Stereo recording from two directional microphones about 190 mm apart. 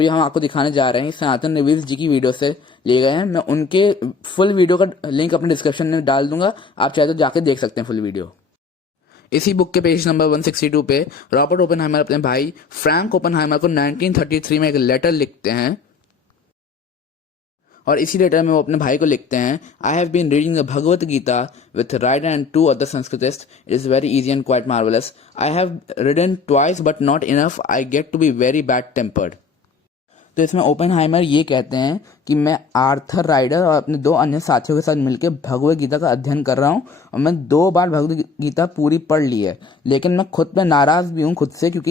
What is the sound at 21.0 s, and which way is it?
Speech, 35° left (ahead or behind).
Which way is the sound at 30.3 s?
40° left (ahead or behind).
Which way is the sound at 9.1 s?
55° left (ahead or behind).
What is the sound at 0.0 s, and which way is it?
Speech, 25° left (ahead or behind).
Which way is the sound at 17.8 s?
45° left (ahead or behind).